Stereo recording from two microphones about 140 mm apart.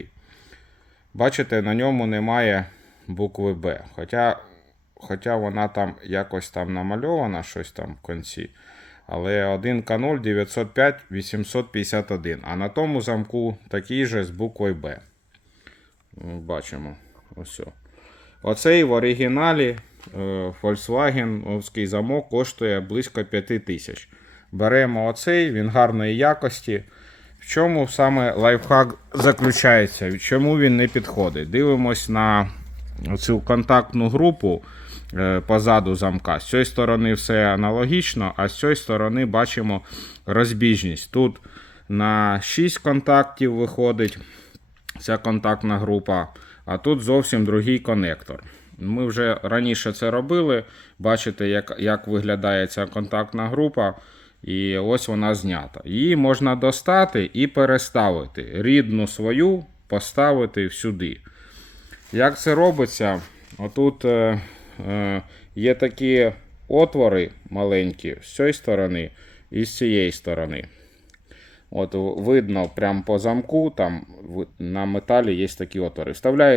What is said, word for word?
Бачите, на ньому немає букви Б. Хоча, хоча вона там якось там намальована, щось там в кінці. Але один К нуль дев'ятсот п'ять вісімсот п'ятдесят один. А на тому замку такий же з буквою Б. Бачимо. Ось. Оцей в оригіналі Volkswagen-овський замок коштує близько п'ять тисяч. Беремо оцей, він гарної якості. В чому саме лайфхак заключається? Чому він не підходить? Дивимось на цю контактну групу позаду замка. З цієї сторони все аналогічно, а з цієї сторони бачимо розбіжність. Тут на шість контактів виходить ця контактна група, а тут зовсім другий конектор. Ми вже раніше це робили. Бачите, як, як виглядає ця контактна група. І ось вона знята. Її можна достати і переставити. Рідну свою поставити сюди. Як це робиться? Отут е, е, є такі отвори маленькі з цієї сторони і з цієї сторони. От видно прямо по замку, там на металі є такі отвори. Вставляєте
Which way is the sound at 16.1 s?
5° left (ahead or behind).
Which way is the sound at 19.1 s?
10° left (ahead or behind).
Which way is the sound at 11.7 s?
15° left (ahead or behind).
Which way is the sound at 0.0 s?
5° left (ahead or behind).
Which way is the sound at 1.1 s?
Centre (ahead or behind).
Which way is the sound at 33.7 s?
5° left (ahead or behind).